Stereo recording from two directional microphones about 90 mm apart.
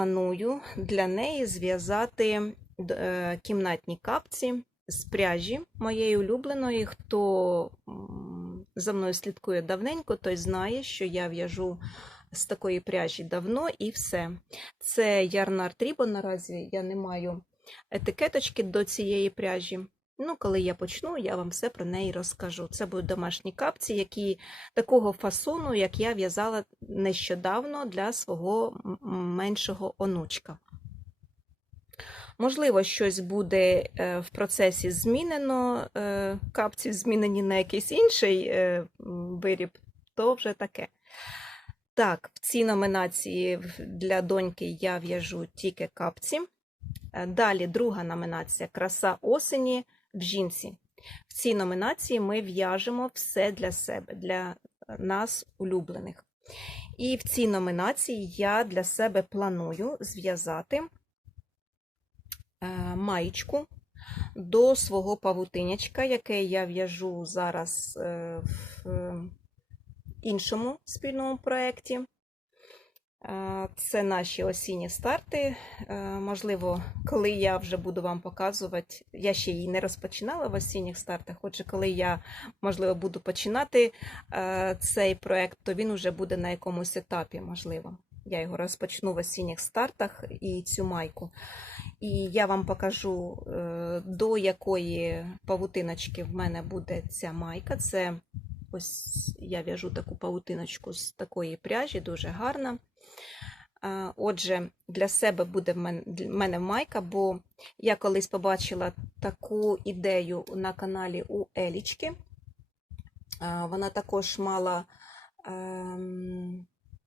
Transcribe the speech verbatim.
Планую для неї зв'язати кімнатні капці з пряжі моєї улюбленої. Хто за мною слідкує давненько, той знає, що я в'яжу з такої пряжі давно і все. Це Yarn Art Ribbon, наразі я не маю етикеточки до цієї пряжі. Ну, коли я почну, я вам все про неї розкажу. Це будуть домашні капці, які такого фасону, як я в'язала нещодавно для свого меншого онучка. Можливо, щось буде в процесі змінено, капці змінені на якийсь інший виріб, то вже таке. Так, в цій номінації для доньки я в'яжу тільки капці. Далі друга номінація – краса осені в жінці. В цій номінації ми в'яжемо все для себе, для нас улюблених. І в цій номінації я для себе планую зв'язати маєчку до свого павутинячка, яке я в'яжу зараз в іншому спільному проєкті. Це наші осінні старти. Можливо, коли я вже буду вам показувати, я ще її не розпочинала в осінніх стартах, отже, коли я, можливо, буду починати цей проєкт, то він вже буде на якомусь етапі, можливо. Я його розпочну в осінніх стартах і цю майку. І я вам покажу, до якої павутиночки в мене буде ця майка. Це ось я в'яжу таку павутиночку з такої пряжі, дуже гарна. Отже, для себе буде в мене майка, бо я колись побачила таку ідею на каналі у Елічки. Вона також мала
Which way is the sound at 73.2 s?
20° left (ahead or behind).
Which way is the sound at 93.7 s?
Centre (ahead or behind).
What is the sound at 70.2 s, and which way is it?
Speech, 30° left (ahead or behind).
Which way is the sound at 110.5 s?
15° left (ahead or behind).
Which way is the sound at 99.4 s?
10° left (ahead or behind).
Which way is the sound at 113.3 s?
35° left (ahead or behind).